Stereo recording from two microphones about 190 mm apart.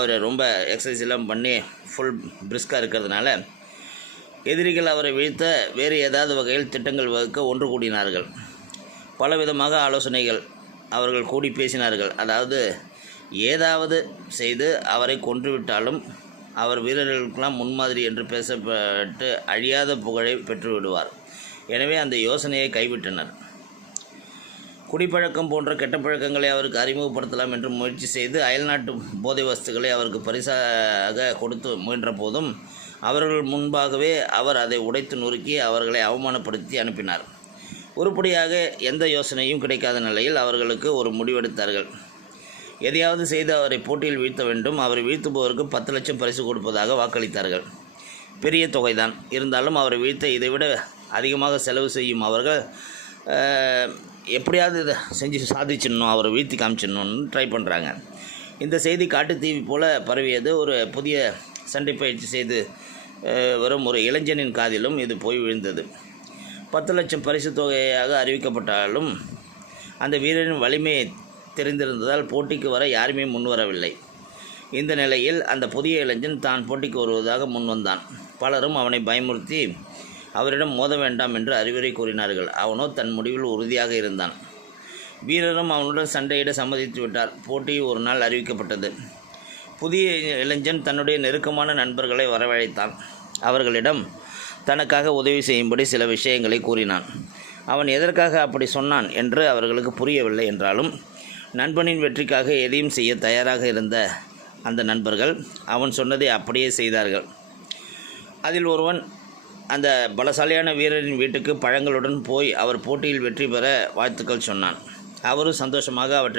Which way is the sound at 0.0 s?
60° right (ahead or behind).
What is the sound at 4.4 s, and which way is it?
A man's voice, 60° right (ahead or behind).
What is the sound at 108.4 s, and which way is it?
A man's voice, 55° right (ahead or behind).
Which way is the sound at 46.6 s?
60° right (ahead or behind).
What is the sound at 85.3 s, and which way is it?
Speech, 60° right (ahead or behind).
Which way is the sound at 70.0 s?
60° right (ahead or behind).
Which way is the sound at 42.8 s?
60° right (ahead or behind).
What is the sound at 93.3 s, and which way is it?
A man's voice, 55° right (ahead or behind).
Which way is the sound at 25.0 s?
60° right (ahead or behind).